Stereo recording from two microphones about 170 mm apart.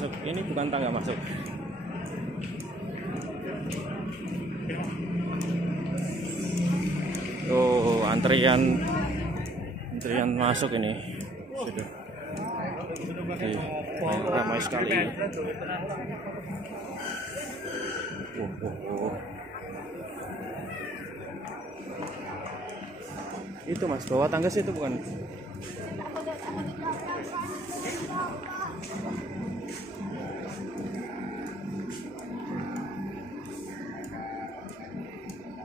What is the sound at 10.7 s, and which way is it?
A man's voice, 30° right (ahead or behind).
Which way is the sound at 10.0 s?
45° right (ahead or behind).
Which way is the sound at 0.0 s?
45° right (ahead or behind).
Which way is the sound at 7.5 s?
20° right (ahead or behind).